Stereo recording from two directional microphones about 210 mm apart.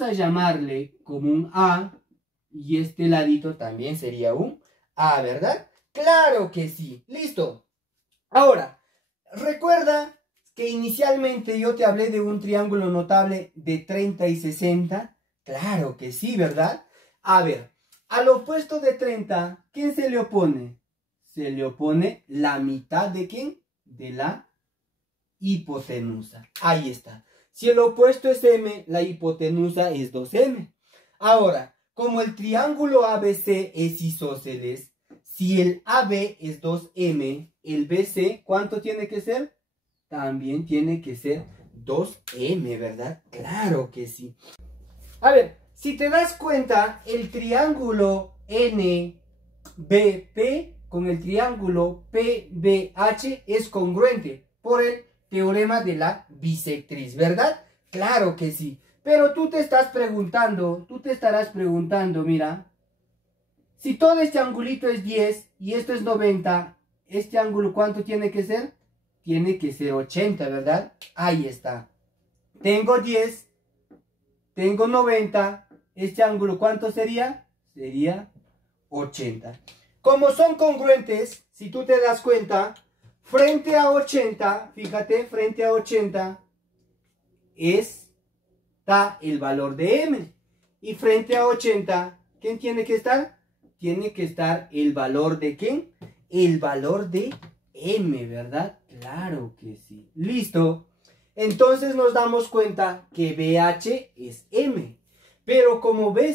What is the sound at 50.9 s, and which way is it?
Speech, 10° right (ahead or behind).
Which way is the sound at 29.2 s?
30° right (ahead or behind).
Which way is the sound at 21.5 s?
10° right (ahead or behind).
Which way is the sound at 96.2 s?
15° right (ahead or behind).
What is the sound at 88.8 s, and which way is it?
Speech, 10° right (ahead or behind).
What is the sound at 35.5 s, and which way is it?
Speech, 15° right (ahead or behind).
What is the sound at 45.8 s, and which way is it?
Speech, 15° right (ahead or behind).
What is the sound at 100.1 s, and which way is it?
Speech, 10° right (ahead or behind).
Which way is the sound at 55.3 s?
20° right (ahead or behind).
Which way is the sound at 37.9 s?
5° right (ahead or behind).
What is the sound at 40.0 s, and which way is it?
Speech, centre (ahead or behind).